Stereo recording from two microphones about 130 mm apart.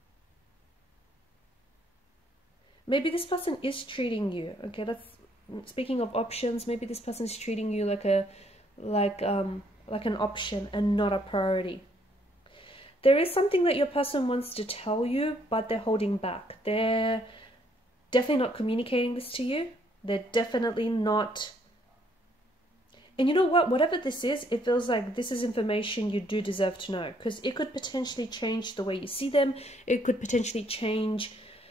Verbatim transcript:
Maybe this person is treating you, okay, that's, speaking of options, maybe this person is treating you like a, like, um, like an option and not a priority. There is something that your person wants to tell you, but they're holding back. They're definitely not communicating this to you. They're definitely not. And you know what? Whatever this is, it feels like this is information you do deserve to know, because it could potentially change the way you see them. It could potentially change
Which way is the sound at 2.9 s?
40° left (ahead or behind).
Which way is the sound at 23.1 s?
40° left (ahead or behind).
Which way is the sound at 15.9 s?
45° left (ahead or behind).